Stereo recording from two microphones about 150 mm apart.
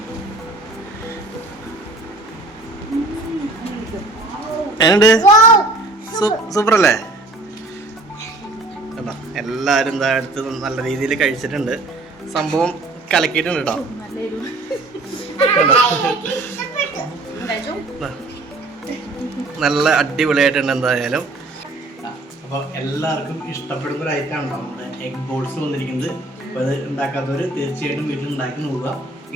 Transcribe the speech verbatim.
എന്നുണ്ട് സൂപ്പർ അല്ലേ? കേട്ടോ എല്ലാവരും എന്താ അടുത്ത് നല്ല രീതിയിൽ കഴിച്ചിട്ടുണ്ട്. സംഭവം കലക്കിയിട്ടുണ്ട് കേട്ടോ. നല്ല അടിപൊളിയായിട്ടുണ്ട് എന്തായാലും. അപ്പോൾ എല്ലാവർക്കും ഇഷ്ടപ്പെടുന്ന ഒരു ഐറ്റമാണ് നമ്മുടെ എഗ് ബോൾസ് വന്നിരിക്കുന്നത്. അപ്പോൾ അത് ഉണ്ടാക്കാത്തവർ തീർച്ചയായിട്ടും വീട്ടിൽ ഉണ്ടാക്കി നോക്കുക.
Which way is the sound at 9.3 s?
Centre (ahead or behind).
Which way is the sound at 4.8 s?
25° left (ahead or behind).